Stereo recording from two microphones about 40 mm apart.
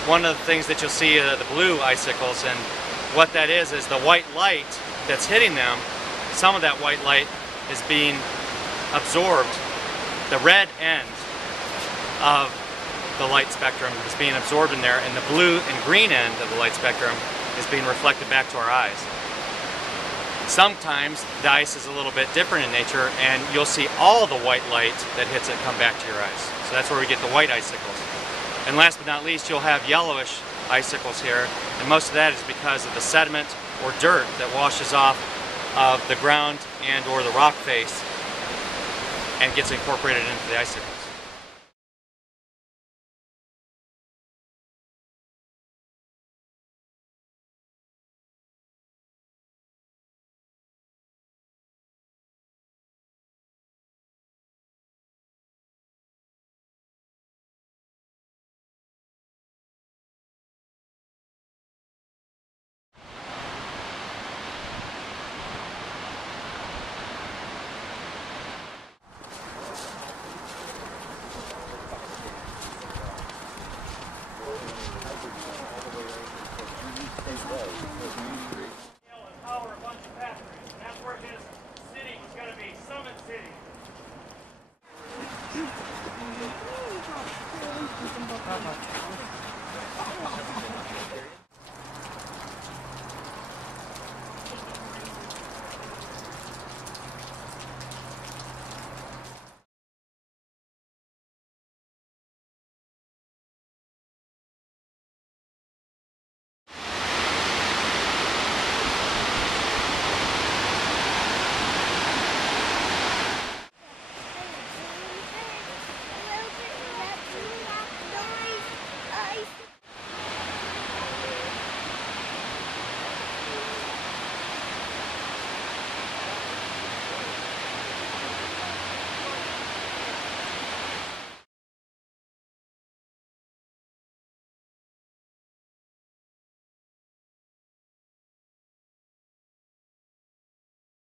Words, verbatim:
One of the things that you'll see uh, the blue icicles, and what that is is the white light that's hitting them. Some of that white light is being absorbed. The red end of the light spectrum is being absorbed in there, and the blue and green end of the light spectrum is being reflected back to our eyes. Sometimes the ice is a little bit different in nature, and you'll see all the white light that hits it come back to your eyes. So that's where we get the white icicles. And last but not least, you'll have yellowish icicles here, and most of that is because of the sediment or dirt that washes off of the ground and or the rock face and gets incorporated into the icicles.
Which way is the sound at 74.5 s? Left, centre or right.
Centre.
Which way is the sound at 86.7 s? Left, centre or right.
Centre.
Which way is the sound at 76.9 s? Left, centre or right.
Left.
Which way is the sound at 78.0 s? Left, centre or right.
Left.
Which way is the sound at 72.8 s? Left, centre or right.
Centre.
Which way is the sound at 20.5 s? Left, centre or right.
Centre.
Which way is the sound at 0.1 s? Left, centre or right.
Centre.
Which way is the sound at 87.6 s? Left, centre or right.
Left.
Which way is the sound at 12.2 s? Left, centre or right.
Centre.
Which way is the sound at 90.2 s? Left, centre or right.
Left.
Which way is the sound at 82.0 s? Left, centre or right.
Centre.